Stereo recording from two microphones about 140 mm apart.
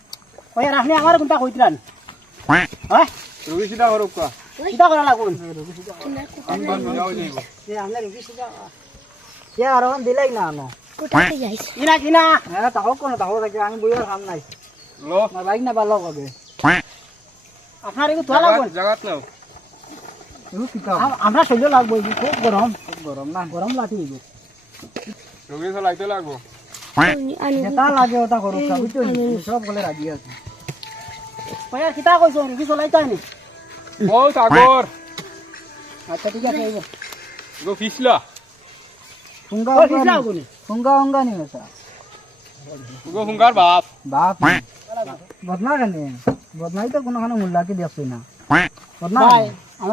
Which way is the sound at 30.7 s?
65° right (ahead or behind).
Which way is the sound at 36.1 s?
35° right (ahead or behind).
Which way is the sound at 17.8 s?
5° left (ahead or behind).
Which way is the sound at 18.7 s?
20° right (ahead or behind).